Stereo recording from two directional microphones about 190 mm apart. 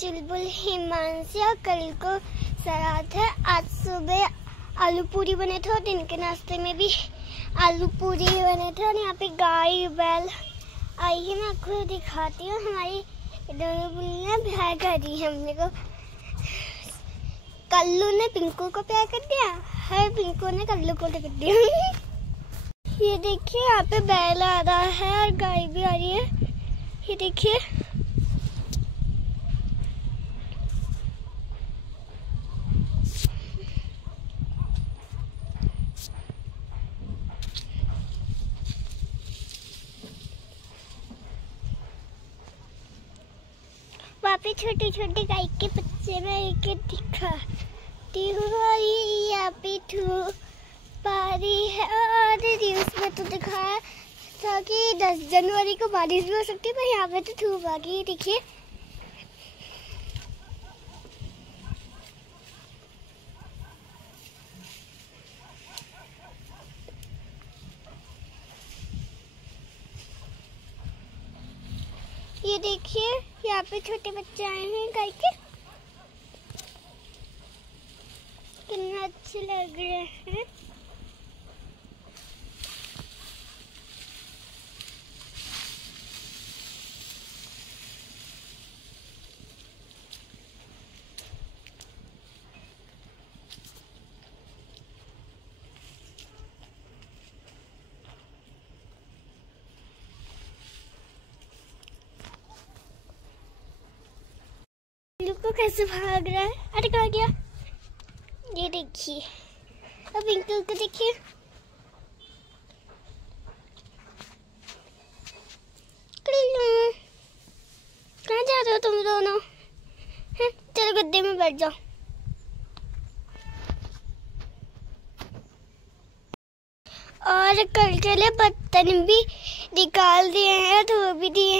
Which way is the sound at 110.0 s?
5° right (ahead or behind).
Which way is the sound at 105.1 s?
10° right (ahead or behind).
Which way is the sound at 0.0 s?
5° right (ahead or behind).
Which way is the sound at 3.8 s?
15° left (ahead or behind).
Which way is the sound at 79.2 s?
20° right (ahead or behind).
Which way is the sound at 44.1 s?
10° left (ahead or behind).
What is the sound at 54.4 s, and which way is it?
Child singing, 5° right (ahead or behind).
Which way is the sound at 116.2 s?
Centre (ahead or behind).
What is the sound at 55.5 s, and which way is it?
Speech, 5° left (ahead or behind).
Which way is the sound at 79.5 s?
30° right (ahead or behind).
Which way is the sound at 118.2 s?
Centre (ahead or behind).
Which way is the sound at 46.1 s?
10° right (ahead or behind).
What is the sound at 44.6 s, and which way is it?
Speech, 10° left (ahead or behind).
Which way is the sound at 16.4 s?
5° left (ahead or behind).